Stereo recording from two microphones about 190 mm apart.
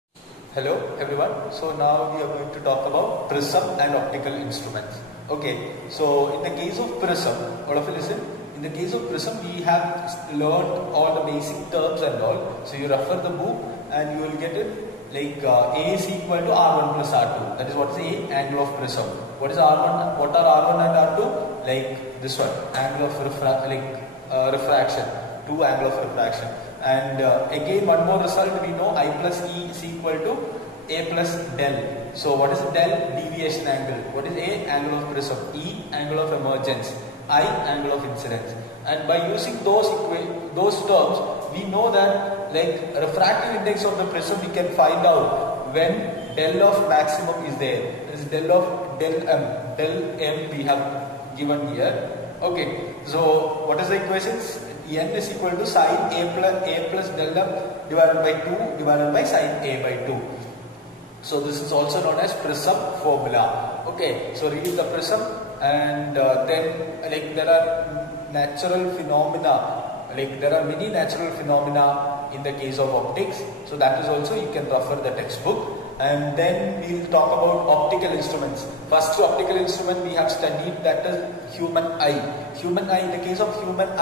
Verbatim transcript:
Hello everyone. So now we are going to talk about prism and optical instruments. Okay. So in the case of prism, all of you listen. In the case of prism, we have learned all the basic terms and all. So you refer the book and you will get it like uh, A is equal to R one plus R two. That is what is A, angle of prism. What is R one? What are R one and R two? Like this one, angle of refra like uh, refraction. Two angle of refraction. And uh, again one more result we know, I plus E is equal to A plus del. So what is del? Deviation angle. What is A? Angle of prism. E, angle of emergence. I, angle of incidence. And by using those those terms, we know that like refractive index of the prism we can find out when del of maximum is there. This is del of del m. Del m we have given here. Okay. So what is the equations? N is equal to sine A plus A plus del m divided by two divided by sine A by two. So this is also known as prism formula. Okay, so read the prism, and uh, then like there are natural phenomena, like there are many natural phenomena in the case of optics. So that is also you can refer the textbook. And then we will talk about optical instruments. First optical instrument we have studied, that is human eye. Human eye, in the case of human eye,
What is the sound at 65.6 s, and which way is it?
A man's voice, 55° left (ahead or behind).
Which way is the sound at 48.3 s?
55° left (ahead or behind).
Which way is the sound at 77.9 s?
55° left (ahead or behind).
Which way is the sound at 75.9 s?
55° left (ahead or behind).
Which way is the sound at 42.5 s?
55° left (ahead or behind).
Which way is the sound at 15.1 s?
55° left (ahead or behind).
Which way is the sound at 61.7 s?
55° left (ahead or behind).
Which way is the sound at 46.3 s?
55° left (ahead or behind).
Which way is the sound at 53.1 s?
60° left (ahead or behind).